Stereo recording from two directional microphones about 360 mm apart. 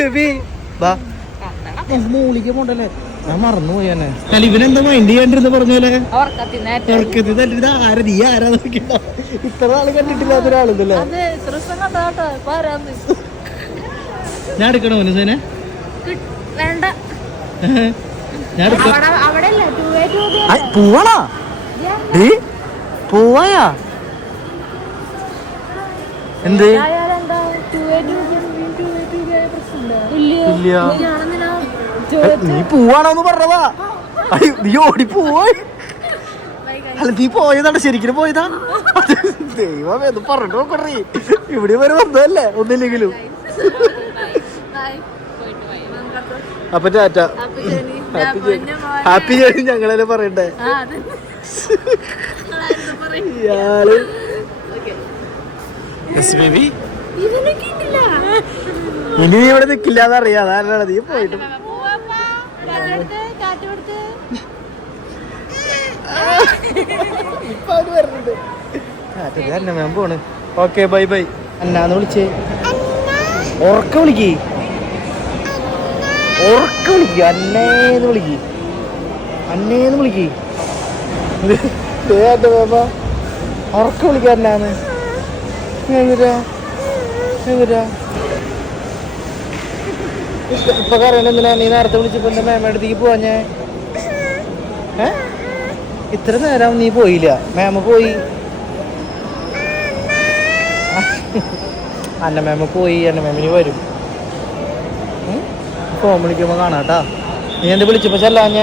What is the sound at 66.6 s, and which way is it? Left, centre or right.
Speech, left.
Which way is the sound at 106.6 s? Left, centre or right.
Centre.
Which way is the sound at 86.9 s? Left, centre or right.
Centre.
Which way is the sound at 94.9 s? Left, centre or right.
Centre.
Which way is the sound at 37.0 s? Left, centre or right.
Centre.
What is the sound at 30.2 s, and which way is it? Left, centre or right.
Music, centre.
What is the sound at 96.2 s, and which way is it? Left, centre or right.
Speech, centre.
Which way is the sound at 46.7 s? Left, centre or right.
Centre.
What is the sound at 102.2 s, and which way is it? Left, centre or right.
Speech, centre.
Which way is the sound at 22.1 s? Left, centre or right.
Centre.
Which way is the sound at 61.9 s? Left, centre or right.
Centre.